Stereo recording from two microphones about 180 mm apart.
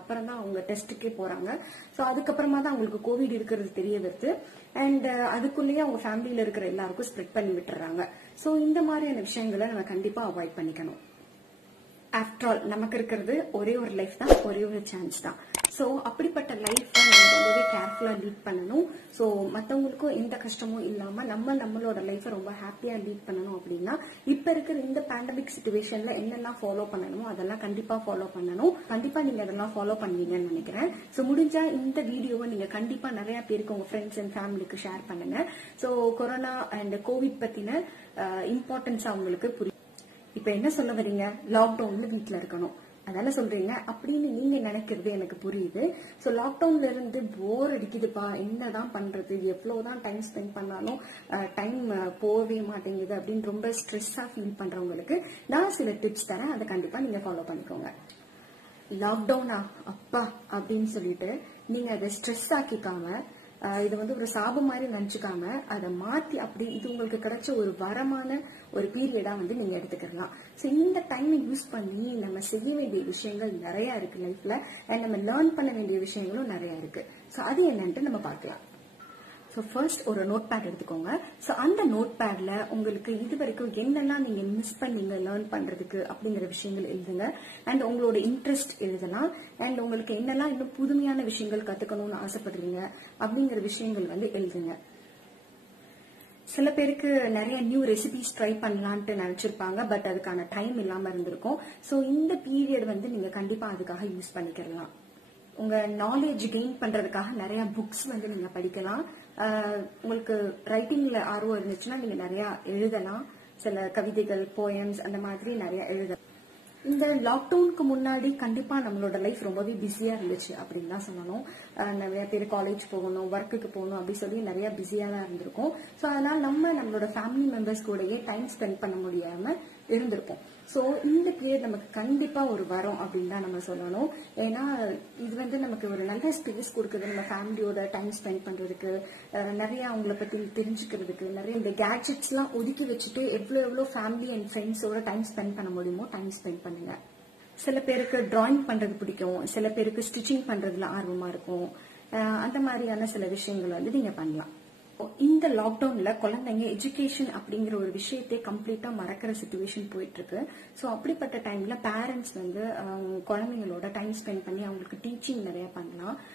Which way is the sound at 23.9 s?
15° left (ahead or behind).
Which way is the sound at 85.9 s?
15° left (ahead or behind).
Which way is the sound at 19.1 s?
15° left (ahead or behind).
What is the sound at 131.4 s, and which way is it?
A woman's voice, 15° left (ahead or behind).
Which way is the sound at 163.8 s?
15° left (ahead or behind).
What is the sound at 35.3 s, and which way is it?
Speech, 10° left (ahead or behind).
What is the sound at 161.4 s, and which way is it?
A woman's voice, 15° left (ahead or behind).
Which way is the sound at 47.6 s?
20° left (ahead or behind).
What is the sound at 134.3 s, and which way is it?
A woman's voice, 20° left (ahead or behind).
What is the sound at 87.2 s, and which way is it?
A woman's voice, 10° left (ahead or behind).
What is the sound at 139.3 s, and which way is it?
A woman's voice, 15° left (ahead or behind).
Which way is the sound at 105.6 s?
15° left (ahead or behind).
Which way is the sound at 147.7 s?
15° left (ahead or behind).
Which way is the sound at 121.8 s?
15° left (ahead or behind).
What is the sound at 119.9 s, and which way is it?
A woman's voice, 15° left (ahead or behind).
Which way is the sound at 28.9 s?
15° left (ahead or behind).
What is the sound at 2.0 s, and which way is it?
A woman's voice, 15° left (ahead or behind).